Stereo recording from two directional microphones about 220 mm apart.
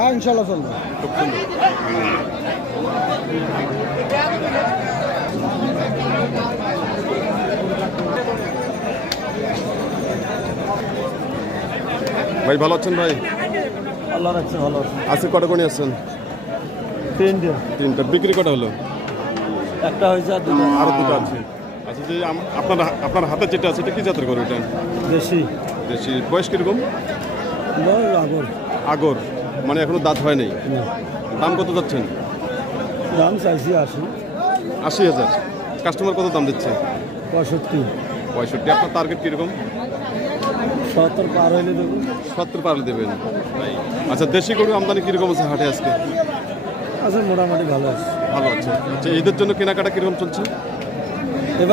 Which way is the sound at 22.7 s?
Centre (ahead or behind).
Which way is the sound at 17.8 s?
15° right (ahead or behind).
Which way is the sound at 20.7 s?
15° right (ahead or behind).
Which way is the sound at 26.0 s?
Centre (ahead or behind).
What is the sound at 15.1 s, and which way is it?
Speech, 15° right (ahead or behind).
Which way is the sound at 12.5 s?
5° right (ahead or behind).